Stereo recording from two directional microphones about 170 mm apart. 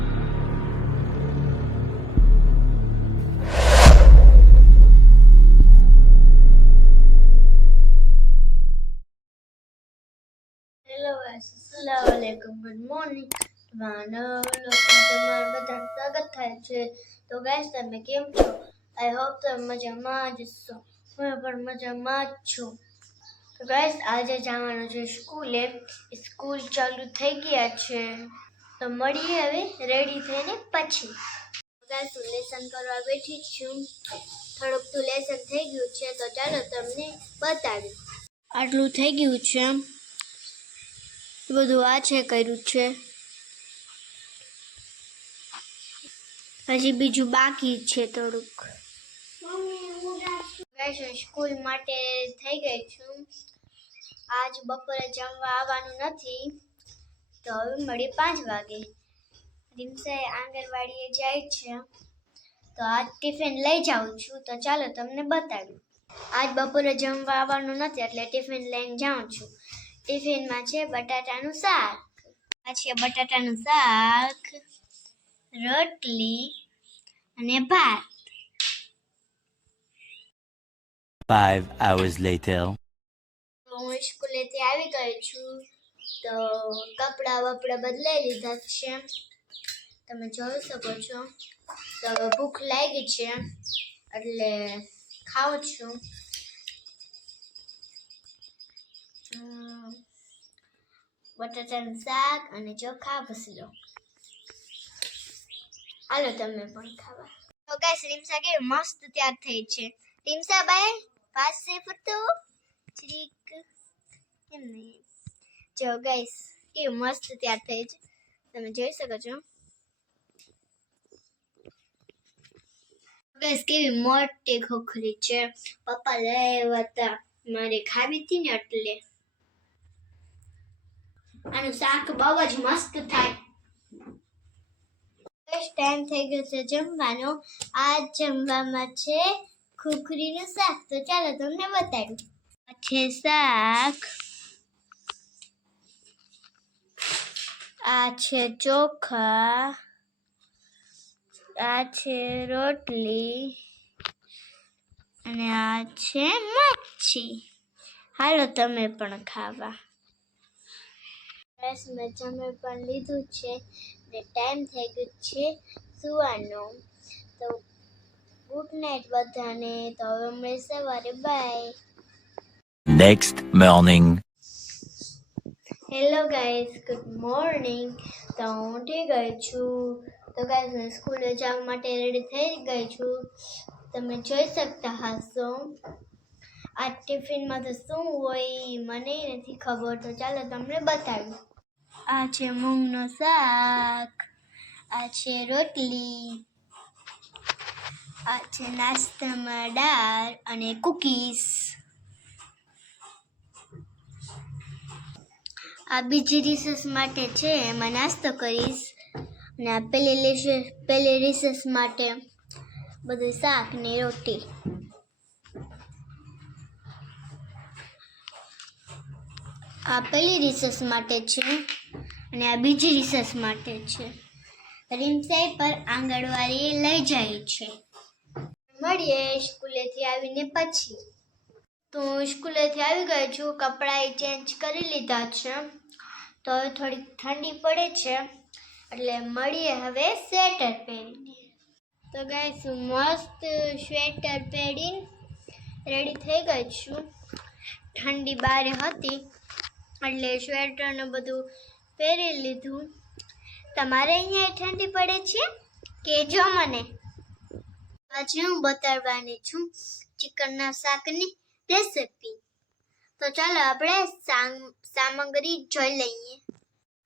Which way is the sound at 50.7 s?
5° left (ahead or behind).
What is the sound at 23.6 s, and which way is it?
A woman's voice, 10° left (ahead or behind).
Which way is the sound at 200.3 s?
10° right (ahead or behind).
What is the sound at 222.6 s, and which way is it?
A woman's voice, 10° right (ahead or behind).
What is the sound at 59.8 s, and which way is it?
A child's voice, centre (ahead or behind).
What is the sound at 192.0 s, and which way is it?
Child singing, 20° right (ahead or behind).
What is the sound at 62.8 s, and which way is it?
A woman's voice, 10° left (ahead or behind).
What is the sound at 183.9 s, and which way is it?
A woman's voice, 5° left (ahead or behind).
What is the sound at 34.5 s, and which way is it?
A child's voice, centre (ahead or behind).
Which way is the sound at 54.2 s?
5° left (ahead or behind).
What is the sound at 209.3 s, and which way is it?
Child singing, 15° right (ahead or behind).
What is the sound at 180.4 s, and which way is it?
A woman's voice, 15° left (ahead or behind).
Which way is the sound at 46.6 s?
35° right (ahead or behind).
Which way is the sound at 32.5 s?
Centre (ahead or behind).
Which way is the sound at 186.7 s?
10° left (ahead or behind).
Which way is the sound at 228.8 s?
Centre (ahead or behind).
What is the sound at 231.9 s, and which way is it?
A woman's voice, centre (ahead or behind).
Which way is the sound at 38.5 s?
35° right (ahead or behind).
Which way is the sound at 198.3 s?
15° right (ahead or behind).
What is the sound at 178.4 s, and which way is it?
A woman's voice, 5° left (ahead or behind).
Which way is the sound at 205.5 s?
5° right (ahead or behind).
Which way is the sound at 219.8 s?
20° right (ahead or behind).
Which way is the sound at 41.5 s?
45° right (ahead or behind).